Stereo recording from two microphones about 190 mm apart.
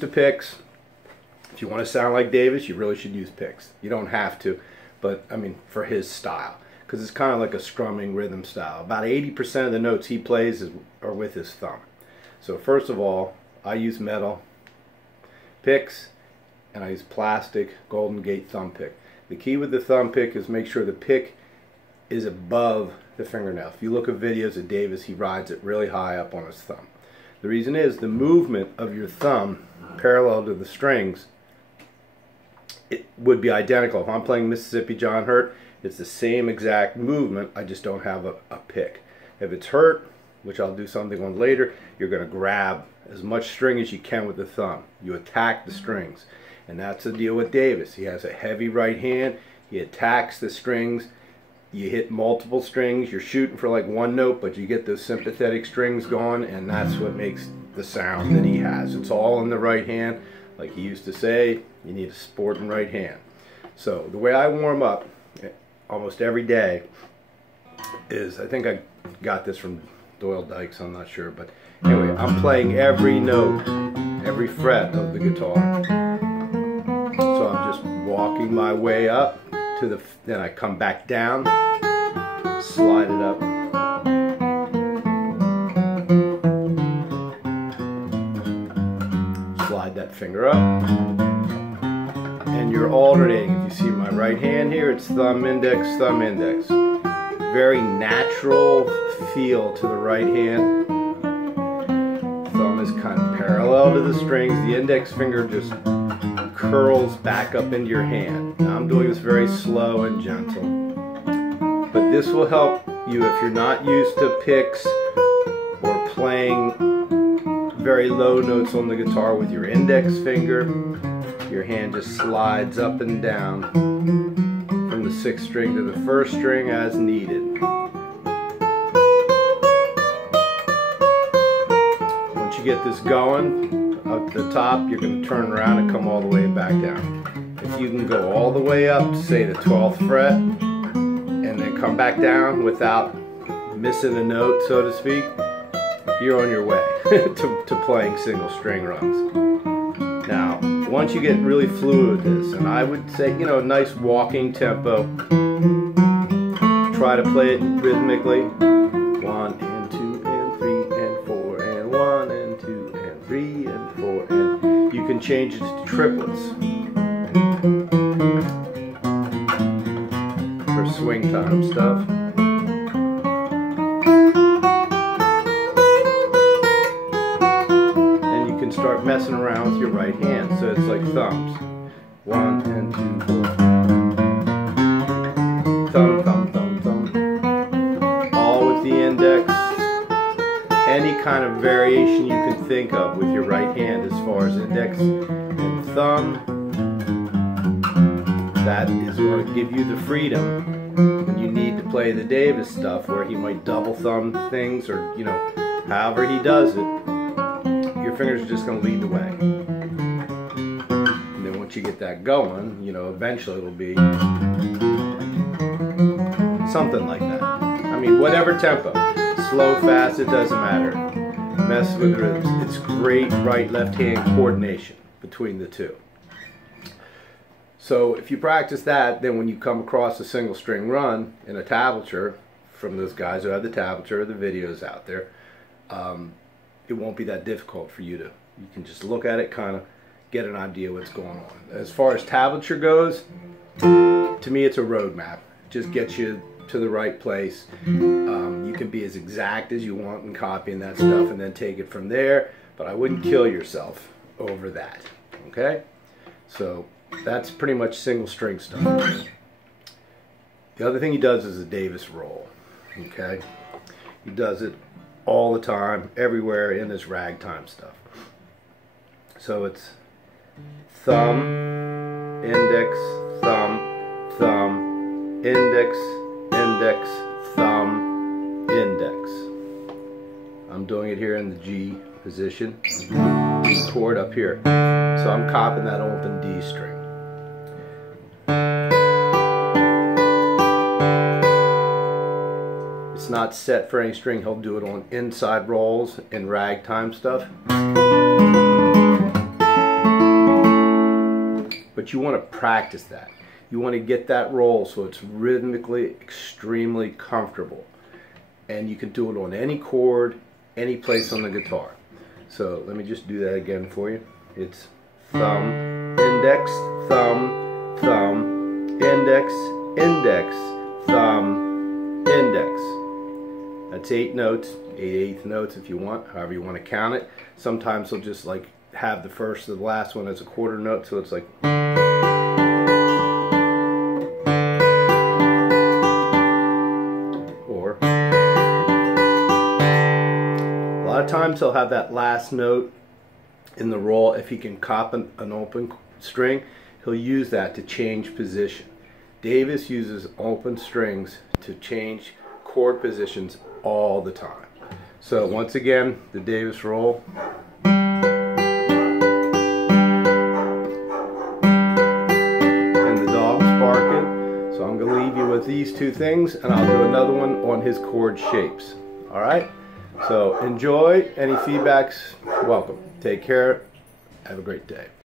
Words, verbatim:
The picks. If you want to sound like Davis, you really should use picks. You don't have to, but I mean for his style, because it's kind of like a strumming rhythm style. About eighty percent of the notes he plays is, are with his thumb. So first of all, I use metal picks, and I use plastic Golden Gate thumb pick. The key with the thumb pick is make sure the pick is above the fingernail. If you look at videos of Davis, he rides it really high up on his thumb. The reason is the movement of your thumb parallel to the strings, it would be identical. If I'm playing Mississippi John Hurt, it's the same exact movement, I just don't have a, a pick. If it's Hurt, which I'll do something on later, you're going to grab as much string as you can with the thumb. You attack the strings. And that's the deal with Davis. He has a heavy right hand, he attacks the strings, you hit multiple strings, you're shooting for like one note, but you get those sympathetic strings going, and that's what makes the sound that he has. It's all in the right hand. Like he used to say, you need a sporting right hand. So the way I warm up almost every day is, I think I got this from Doyle Dykes, I'm not sure, but anyway, I'm playing every note, every fret of the guitar. So I'm just walking my way up to the, then I come back down, slide it up. Slide that finger up. And you're alternating. If you see my right hand here, it's thumb, index, thumb, index. Very natural feel to the right hand. Thumb is kind of parallel to the strings. The index finger just curls back up into your hand. Now I'm doing this very slow and gentle, but this will help you if you're not used to picks or playing very low notes on the guitar with your index finger. Your hand just slides up and down from the sixth string to the first string as needed. Once you get this going up the top, you're going to turn around and come all the way back down. If you can go all the way up, say the twelfth fret, and then come back down without missing a note, so to speak, you're on your way to, to playing single string runs. Now, once you get really fluid with this, and I would say, you know, a nice walking tempo, try to play it rhythmically. One and two and three and four and one and two and three and four, and you can change it to triplets for swing time stuff. Start messing around with your right hand, so it's like thumbs. One and two, four. Thumb, thumb, thumb, thumb. All with the index. Any kind of variation you can think of with your right hand as far as index and thumb. That is going to give you the freedom when you need to play the Davis stuff. where he might double thumb things, or, you know, however he does it, your fingers are just going to lead the way. And then once you get that going, you know, eventually it'll be something like that. I mean, whatever tempo, slow, fast, it doesn't matter. Mess with rhythms. It's great right-left hand coordination between the two. So if you practice that, then when you come across a single string run in a tablature from those guys who have the tablature or the videos out there, um, it won't be that difficult for you to, you can just look at it, kind of get an idea what's going on. As far as tablature goes, to me it's a roadmap. It just gets you to the right place. Um, you can be as exact as you want in copying that stuff and then take it from there, but I wouldn't kill yourself over that. Okay? So that's pretty much single string stuff. The other thing he does is a Davis roll. Okay? He does it all the time, everywhere in his ragtime stuff. So it's thumb, index, thumb, thumb, index, index, thumb, index. I'm doing it here in the G position. G chord up here. So I'm copying that open D string. It's not set for any string. He'll do it on inside rolls and ragtime stuff. But you want to practice that. You want to get that roll so it's rhythmically extremely comfortable. And you can do it on any chord, any place on the guitar. So let me just do that again for you. It's thumb, index, thumb, thumb, index, index, thumb, index. That's eight notes, eight eighth notes if you want, however you want to count it. Sometimes they'll just like have the first or the last one as a quarter note, so it's like. Or a lot of times he'll have that last note in the roll. If he can copy an open string, he'll use that to change position. Davis uses open strings to change chord positions all the time. So once again, the Davis roll. And the dog's barking. So I'm going to leave you with these two things, and I'll do another one on his chord shapes. Alright? So enjoy. Any feedback's welcome. Take care. Have a great day.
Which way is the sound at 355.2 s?
5° left (ahead or behind).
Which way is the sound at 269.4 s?
Centre (ahead or behind).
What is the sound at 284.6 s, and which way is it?
Speech, 15° right (ahead or behind).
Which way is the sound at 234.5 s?
Centre (ahead or behind).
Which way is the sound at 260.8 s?
Centre (ahead or behind).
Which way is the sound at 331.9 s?
15° right (ahead or behind).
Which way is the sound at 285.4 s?
Centre (ahead or behind).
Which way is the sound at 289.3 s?
20° right (ahead or behind).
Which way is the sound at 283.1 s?
15° right (ahead or behind).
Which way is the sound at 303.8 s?
Centre (ahead or behind).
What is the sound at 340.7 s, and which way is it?
Music, 25° right (ahead or behind).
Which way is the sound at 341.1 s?
Centre (ahead or behind).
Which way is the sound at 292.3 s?
20° right (ahead or behind).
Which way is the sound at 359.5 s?
35° right (ahead or behind).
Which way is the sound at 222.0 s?
15° right (ahead or behind).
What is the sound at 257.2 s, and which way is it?
Speech, centre (ahead or behind).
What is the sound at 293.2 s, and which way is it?
Speech, centre (ahead or behind).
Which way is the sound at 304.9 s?
Centre (ahead or behind).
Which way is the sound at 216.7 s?
Centre (ahead or behind).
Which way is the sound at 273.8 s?
15° right (ahead or behind).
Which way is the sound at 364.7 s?
Centre (ahead or behind).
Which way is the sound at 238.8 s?
Centre (ahead or behind).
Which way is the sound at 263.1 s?
Centre (ahead or behind).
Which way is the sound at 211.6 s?
Centre (ahead or behind).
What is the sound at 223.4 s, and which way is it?
Speech, centre (ahead or behind).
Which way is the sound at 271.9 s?
20° right (ahead or behind).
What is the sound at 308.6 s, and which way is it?
Speech, centre (ahead or behind).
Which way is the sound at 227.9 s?
Centre (ahead or behind).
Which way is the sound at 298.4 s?
15° right (ahead or behind).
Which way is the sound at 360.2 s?
20° right (ahead or behind).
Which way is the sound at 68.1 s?
Centre (ahead or behind).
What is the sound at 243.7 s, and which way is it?
Music, 10° right (ahead or behind).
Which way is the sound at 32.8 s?
Centre (ahead or behind).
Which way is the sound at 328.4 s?
Centre (ahead or behind).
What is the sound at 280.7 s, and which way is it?
Speech, centre (ahead or behind).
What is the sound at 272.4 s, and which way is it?
Speech, 5° right (ahead or behind).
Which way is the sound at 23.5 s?
Centre (ahead or behind).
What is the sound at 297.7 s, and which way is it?
Music, 15° right (ahead or behind).